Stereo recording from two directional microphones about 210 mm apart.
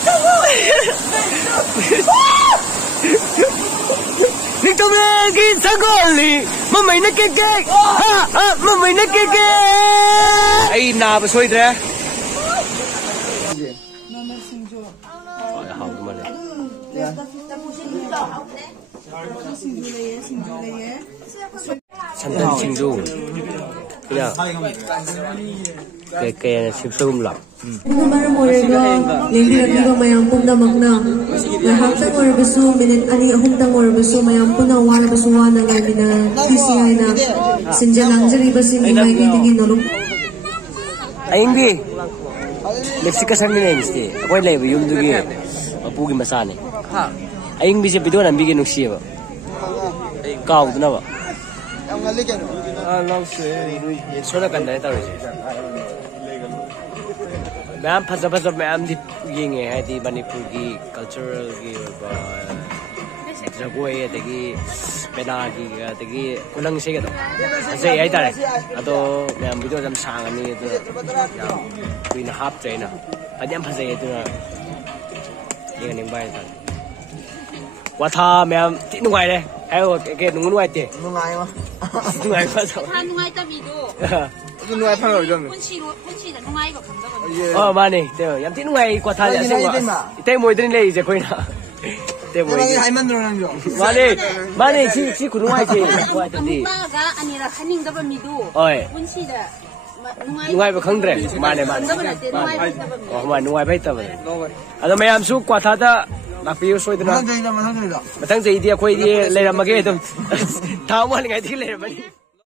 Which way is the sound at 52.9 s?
45° right (ahead or behind).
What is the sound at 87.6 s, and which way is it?
Speech, 10° right (ahead or behind).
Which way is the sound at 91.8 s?
Centre (ahead or behind).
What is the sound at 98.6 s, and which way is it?
A man's voice, 5° right (ahead or behind).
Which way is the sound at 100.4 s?
Centre (ahead or behind).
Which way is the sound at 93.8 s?
Centre (ahead or behind).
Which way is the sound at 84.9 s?
50° right (ahead or behind).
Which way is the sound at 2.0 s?
Centre (ahead or behind).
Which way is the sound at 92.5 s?
45° left (ahead or behind).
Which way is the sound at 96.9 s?
Centre (ahead or behind).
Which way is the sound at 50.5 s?
20° left (ahead or behind).